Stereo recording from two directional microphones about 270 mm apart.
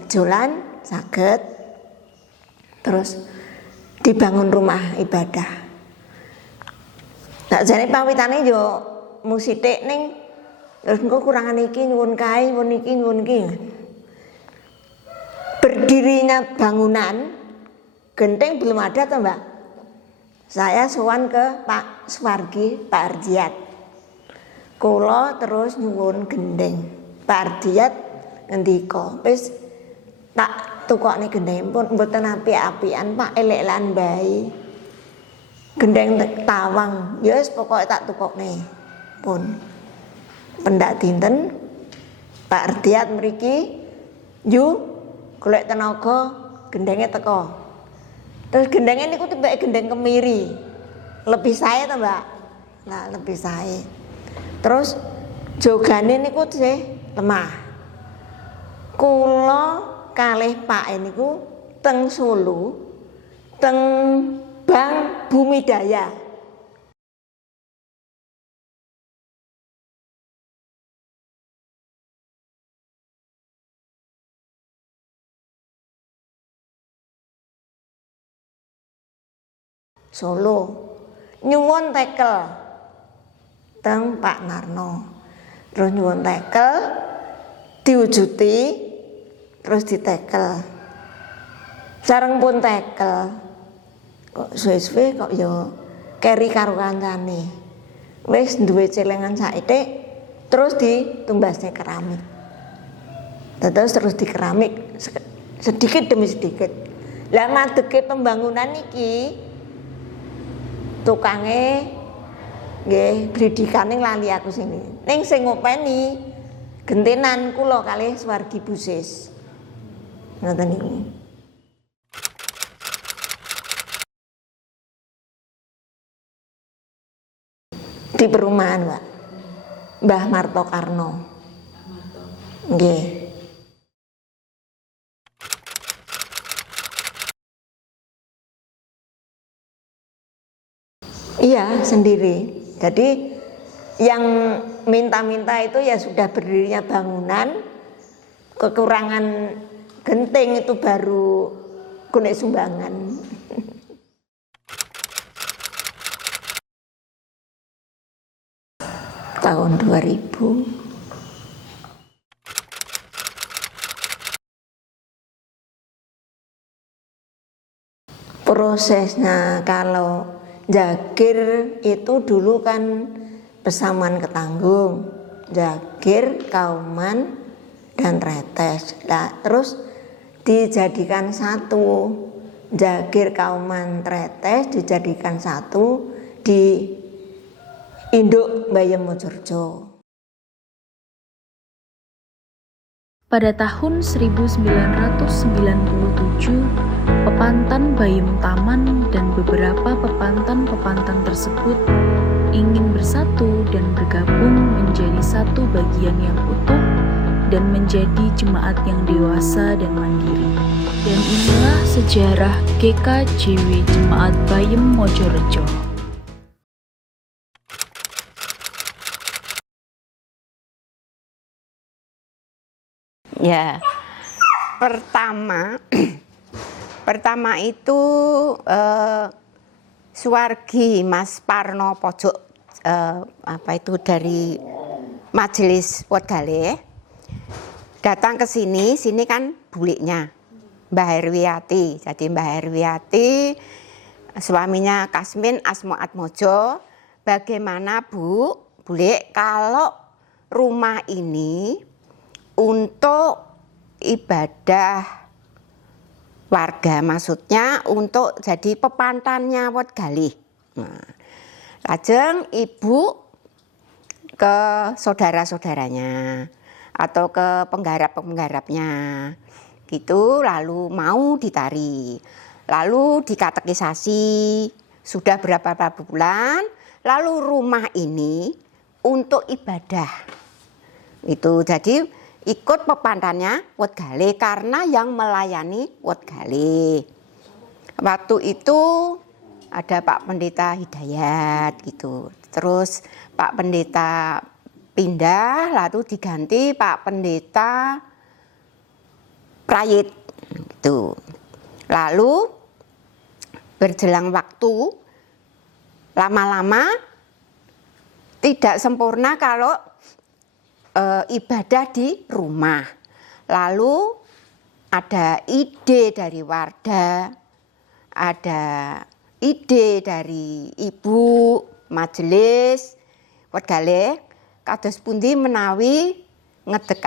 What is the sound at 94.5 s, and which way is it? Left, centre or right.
A woman's voice, centre.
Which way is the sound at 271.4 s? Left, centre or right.
Centre.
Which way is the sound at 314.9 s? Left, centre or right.
Centre.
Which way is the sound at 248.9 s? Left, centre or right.
Centre.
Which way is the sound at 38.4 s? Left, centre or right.
Centre.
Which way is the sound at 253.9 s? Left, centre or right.
Centre.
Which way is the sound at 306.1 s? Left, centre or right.
Centre.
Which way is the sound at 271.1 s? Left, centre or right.
Centre.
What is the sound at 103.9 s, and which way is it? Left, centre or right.
A woman's voice, centre.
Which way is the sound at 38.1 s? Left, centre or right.
Centre.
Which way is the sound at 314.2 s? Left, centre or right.
Centre.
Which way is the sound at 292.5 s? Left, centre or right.
Centre.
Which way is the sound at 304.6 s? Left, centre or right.
Centre.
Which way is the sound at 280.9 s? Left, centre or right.
Centre.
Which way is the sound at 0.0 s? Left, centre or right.
Centre.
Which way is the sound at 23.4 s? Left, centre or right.
Centre.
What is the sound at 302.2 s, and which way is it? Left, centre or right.
Speech, centre.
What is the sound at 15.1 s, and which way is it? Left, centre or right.
Fowl, centre.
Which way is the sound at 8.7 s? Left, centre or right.
Left.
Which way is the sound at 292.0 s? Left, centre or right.
Centre.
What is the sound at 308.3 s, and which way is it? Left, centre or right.
A woman's voice, centre.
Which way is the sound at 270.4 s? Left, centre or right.
Centre.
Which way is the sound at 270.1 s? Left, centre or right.
Centre.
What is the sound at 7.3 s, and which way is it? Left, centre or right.
A woman's voice, centre.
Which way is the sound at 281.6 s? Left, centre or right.
Centre.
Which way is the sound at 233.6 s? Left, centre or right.
Centre.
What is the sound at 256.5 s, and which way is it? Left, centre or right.
Speech, centre.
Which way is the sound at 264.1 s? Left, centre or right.
Centre.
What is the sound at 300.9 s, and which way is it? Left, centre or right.
Speech, centre.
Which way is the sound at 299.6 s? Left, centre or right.
Centre.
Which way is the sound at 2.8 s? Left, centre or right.
Centre.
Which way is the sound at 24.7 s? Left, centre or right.
Centre.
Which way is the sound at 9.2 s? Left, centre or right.
Centre.